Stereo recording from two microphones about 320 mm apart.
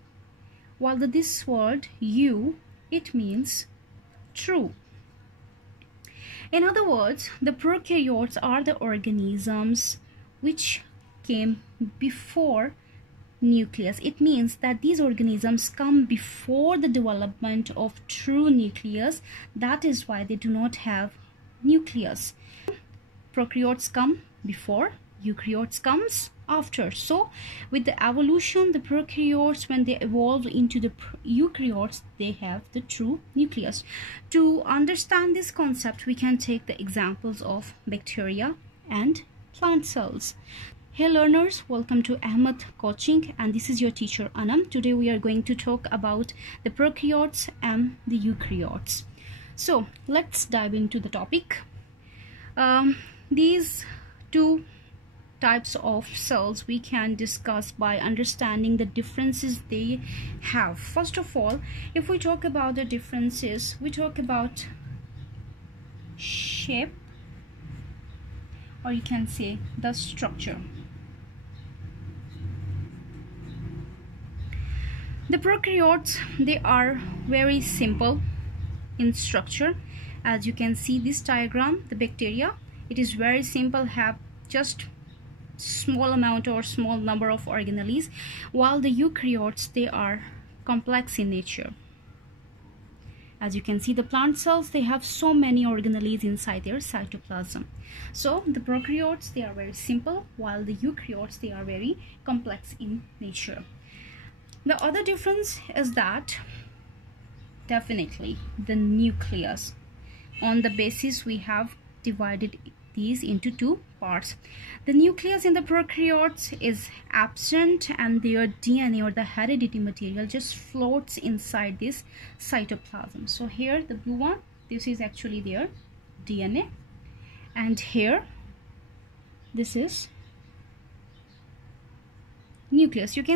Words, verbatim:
While the this word you, it means true. In other words, the prokaryotes are the organisms which came before nucleus. It means that these organisms come before the development of true nucleus. That is why they do not have nucleus. Prokaryotes come before, eukaryotes comes after. So with the evolution, the prokaryotes, when they evolve into the eukaryotes, they have the true nucleus. To understand this concept, we can take the examples of bacteria and plant cells. Hey learners, welcome to Ahmed Coaching, and this is your teacher Anam. Today we are going to talk about the prokaryotes and the eukaryotes. So let's dive into the topic. Um, these two types of cells we can discuss by understanding the differences they have. First of all, if we talk about the differences, we talk about shape, or you can say the structure. The prokaryotes, they are very simple in structure. As you can see this diagram, the bacteria, it is very simple, have just small amount or small number of organelles, while the eukaryotes, they are complex in nature. As you can see, the plant cells, they have so many organelles inside their cytoplasm. So the prokaryotes, they are very simple, while the eukaryotes, they are very complex in nature. The other difference is that definitely the nucleus. On the basis, we have divided these into two parts. The nucleus in the prokaryotes is absent, and their D N A or the heredity material just floats inside this cytoplasm. So here the blue one, this is actually their D N A, and here this is nucleus. You can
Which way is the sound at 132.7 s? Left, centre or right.
Right.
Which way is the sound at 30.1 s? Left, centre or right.
Right.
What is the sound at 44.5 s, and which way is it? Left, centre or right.
A woman's voice, centre.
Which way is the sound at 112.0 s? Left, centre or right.
Right.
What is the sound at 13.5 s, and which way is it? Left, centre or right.
Speech, right.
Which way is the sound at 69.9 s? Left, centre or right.
Right.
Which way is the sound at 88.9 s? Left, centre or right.
Right.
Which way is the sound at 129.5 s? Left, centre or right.
Centre.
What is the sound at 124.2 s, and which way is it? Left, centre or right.
Speech, right.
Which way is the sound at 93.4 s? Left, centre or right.
Right.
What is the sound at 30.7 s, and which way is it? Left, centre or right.
A woman's voice, centre.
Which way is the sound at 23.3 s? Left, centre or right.
Right.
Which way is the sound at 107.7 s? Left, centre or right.
Right.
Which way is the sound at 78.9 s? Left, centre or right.
Right.